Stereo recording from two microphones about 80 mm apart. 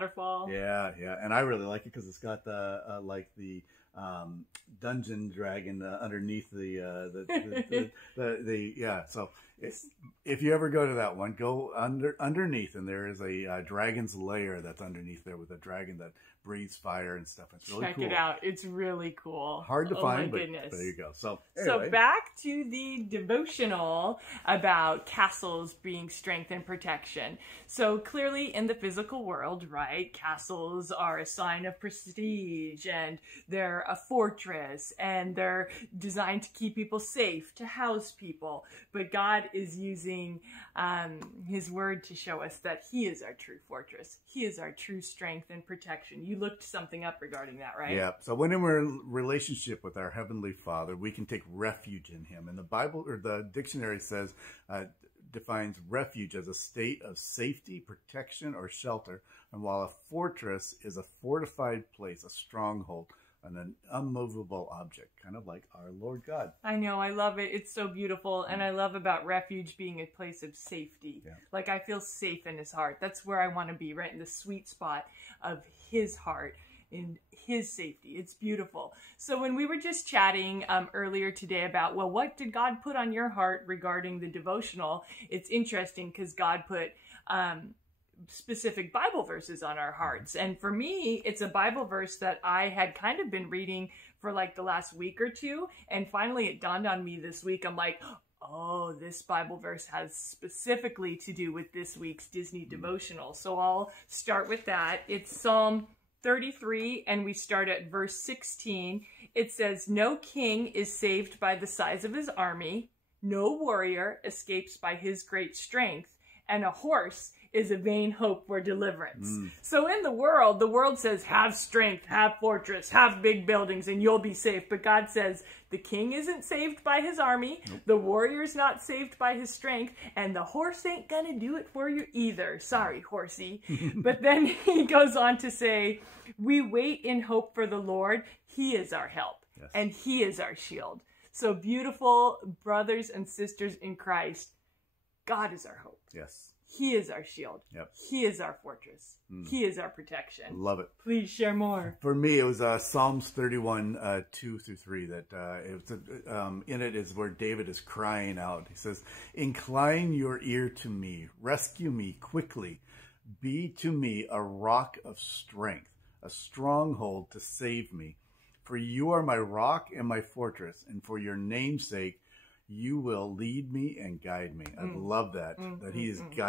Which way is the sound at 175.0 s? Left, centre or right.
Left.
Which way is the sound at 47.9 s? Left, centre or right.
Left.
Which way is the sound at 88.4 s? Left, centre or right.
Right.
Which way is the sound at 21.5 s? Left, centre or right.
Right.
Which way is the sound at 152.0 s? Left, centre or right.
Left.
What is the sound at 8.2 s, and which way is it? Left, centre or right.
A man's voice, left.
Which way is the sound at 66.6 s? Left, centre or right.
Right.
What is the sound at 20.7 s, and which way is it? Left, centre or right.
A man's voice, left.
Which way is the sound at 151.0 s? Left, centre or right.
Right.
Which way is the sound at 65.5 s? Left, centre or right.
Centre.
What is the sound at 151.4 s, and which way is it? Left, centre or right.
Speech, centre.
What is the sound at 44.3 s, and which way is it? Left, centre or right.
Speech, right.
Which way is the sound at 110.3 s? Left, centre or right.
Right.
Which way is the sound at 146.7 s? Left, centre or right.
Right.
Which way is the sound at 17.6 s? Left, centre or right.
Right.